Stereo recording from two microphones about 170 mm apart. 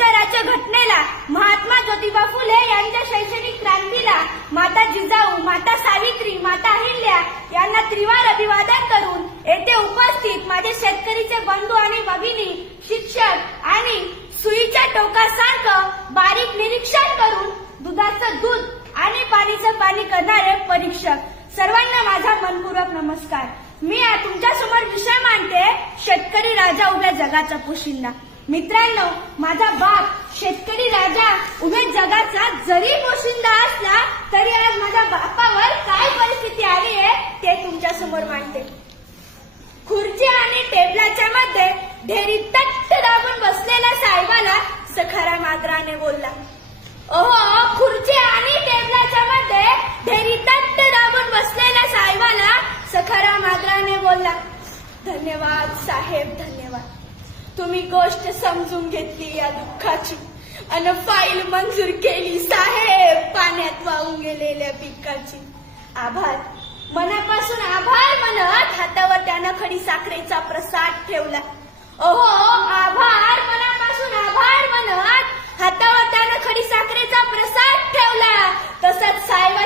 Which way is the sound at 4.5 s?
10° left (ahead or behind).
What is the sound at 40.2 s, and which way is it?
Child singing, 10° left (ahead or behind).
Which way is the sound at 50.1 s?
10° left (ahead or behind).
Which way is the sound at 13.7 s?
10° left (ahead or behind).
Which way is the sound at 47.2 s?
10° left (ahead or behind).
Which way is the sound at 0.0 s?
10° left (ahead or behind).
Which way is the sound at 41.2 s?
10° left (ahead or behind).